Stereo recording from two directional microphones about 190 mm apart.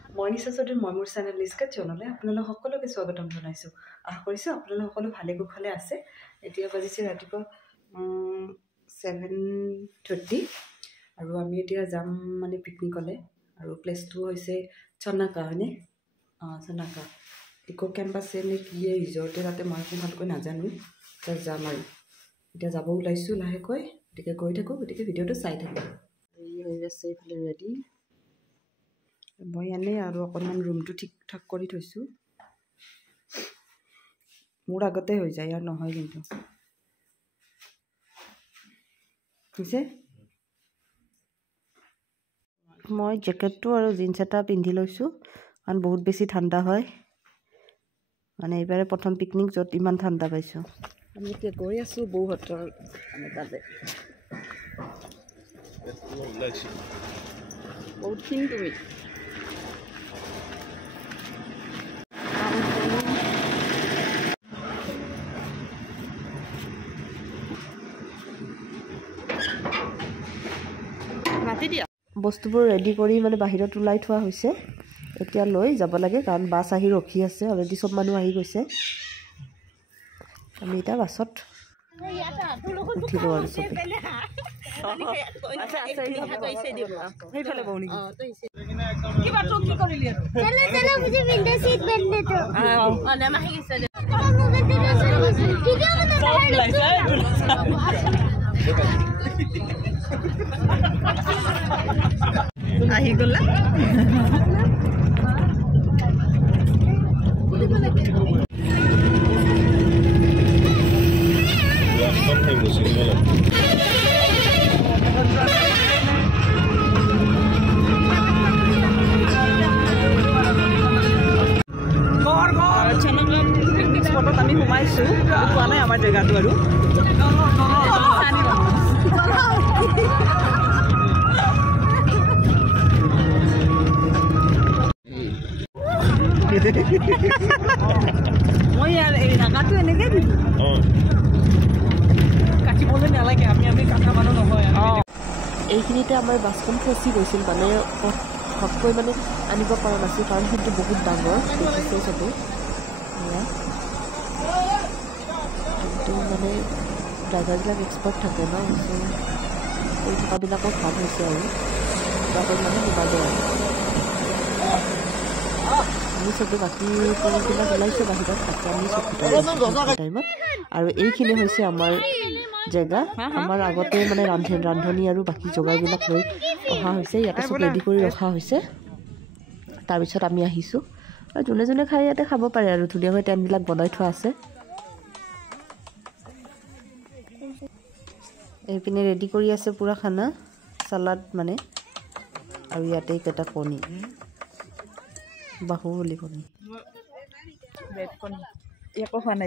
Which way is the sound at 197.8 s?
Centre (ahead or behind).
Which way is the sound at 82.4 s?
45° right (ahead or behind).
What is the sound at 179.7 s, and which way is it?
Speech, 20° right (ahead or behind).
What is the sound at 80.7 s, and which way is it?
Speech, 20° right (ahead or behind).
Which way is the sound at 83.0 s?
20° right (ahead or behind).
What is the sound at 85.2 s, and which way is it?
Speech, 30° right (ahead or behind).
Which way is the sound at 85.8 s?
10° right (ahead or behind).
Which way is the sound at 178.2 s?
25° right (ahead or behind).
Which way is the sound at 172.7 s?
25° right (ahead or behind).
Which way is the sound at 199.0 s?
35° left (ahead or behind).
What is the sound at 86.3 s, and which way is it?
Speech, 30° right (ahead or behind).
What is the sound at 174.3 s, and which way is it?
A child's voice, 25° right (ahead or behind).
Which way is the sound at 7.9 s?
15° left (ahead or behind).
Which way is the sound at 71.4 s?
5° left (ahead or behind).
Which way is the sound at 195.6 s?
20° right (ahead or behind).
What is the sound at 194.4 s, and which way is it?
Music, 25° right (ahead or behind).